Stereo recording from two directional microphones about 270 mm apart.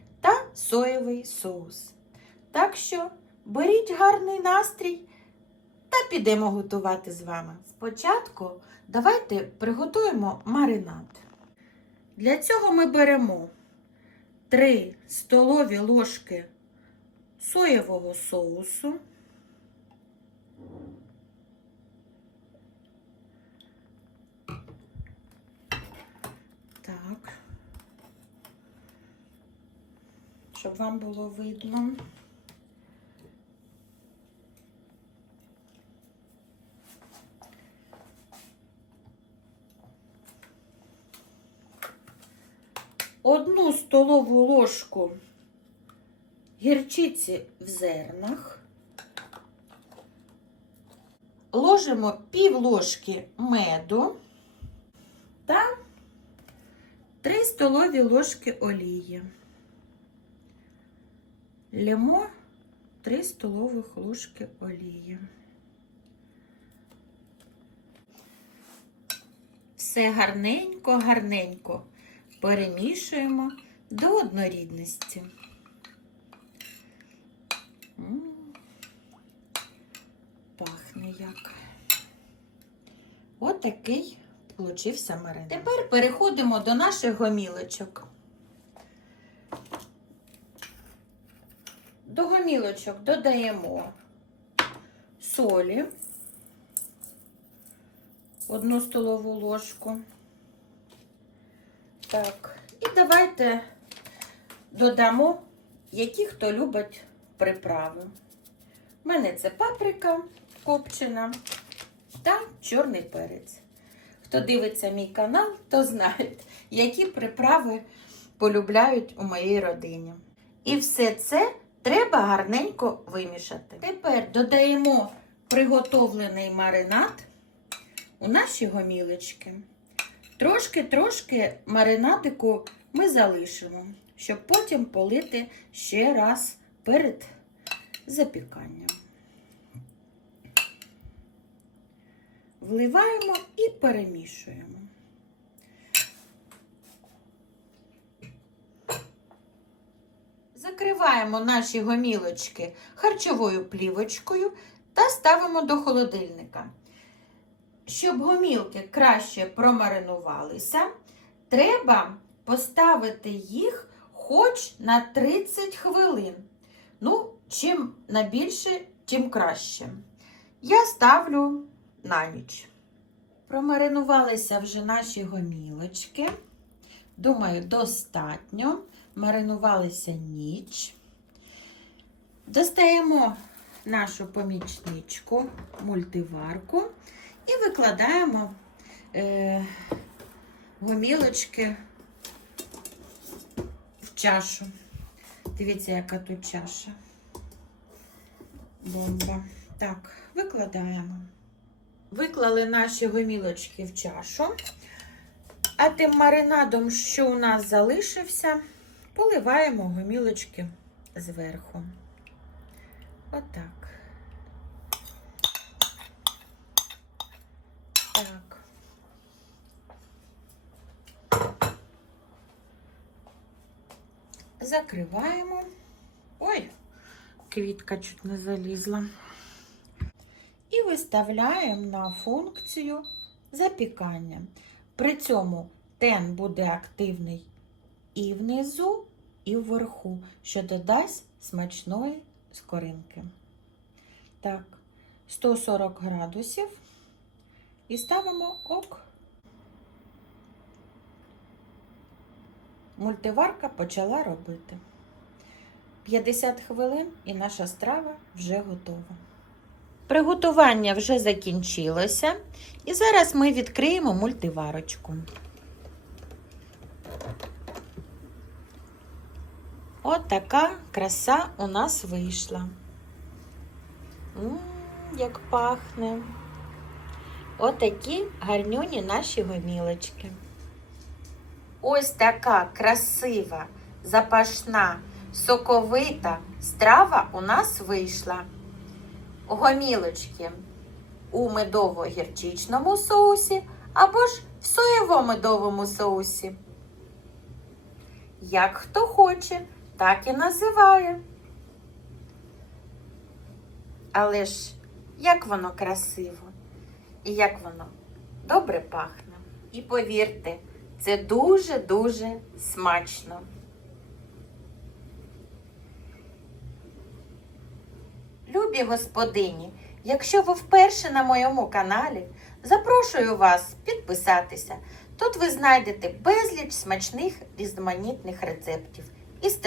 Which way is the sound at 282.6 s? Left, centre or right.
Centre.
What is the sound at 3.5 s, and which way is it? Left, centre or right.
A woman's voice, centre.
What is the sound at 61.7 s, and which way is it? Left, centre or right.
Speech, left.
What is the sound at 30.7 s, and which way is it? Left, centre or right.
Speech, left.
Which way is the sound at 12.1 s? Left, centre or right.
Left.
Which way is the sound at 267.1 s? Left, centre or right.
Centre.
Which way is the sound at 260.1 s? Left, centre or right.
Centre.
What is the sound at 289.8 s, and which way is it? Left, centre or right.
Speech, centre.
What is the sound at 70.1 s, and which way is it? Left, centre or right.
A woman's voice, left.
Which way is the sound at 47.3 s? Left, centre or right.
Left.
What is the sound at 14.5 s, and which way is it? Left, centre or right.
A woman's voice, left.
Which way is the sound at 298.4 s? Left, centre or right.
Centre.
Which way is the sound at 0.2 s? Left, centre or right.
Centre.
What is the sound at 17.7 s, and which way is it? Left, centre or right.
A woman's voice, left.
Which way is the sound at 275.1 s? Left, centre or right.
Centre.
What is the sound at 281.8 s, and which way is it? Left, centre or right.
A woman's voice, centre.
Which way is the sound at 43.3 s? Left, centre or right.
Left.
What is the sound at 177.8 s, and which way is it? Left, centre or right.
Speech, centre.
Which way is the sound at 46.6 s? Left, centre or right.
Left.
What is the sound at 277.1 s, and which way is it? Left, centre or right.
A woman's voice, centre.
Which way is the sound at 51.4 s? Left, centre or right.
Centre.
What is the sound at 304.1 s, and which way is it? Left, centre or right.
A woman's voice, centre.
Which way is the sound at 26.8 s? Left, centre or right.
Left.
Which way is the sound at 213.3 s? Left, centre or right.
Left.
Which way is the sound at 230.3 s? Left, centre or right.
Centre.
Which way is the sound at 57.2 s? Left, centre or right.
Left.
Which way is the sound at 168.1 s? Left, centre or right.
Left.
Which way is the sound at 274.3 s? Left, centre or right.
Centre.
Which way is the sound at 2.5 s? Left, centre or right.
Centre.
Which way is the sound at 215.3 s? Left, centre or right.
Centre.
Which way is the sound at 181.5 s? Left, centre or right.
Centre.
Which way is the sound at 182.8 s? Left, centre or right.
Left.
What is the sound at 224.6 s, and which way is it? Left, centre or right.
A woman's voice, left.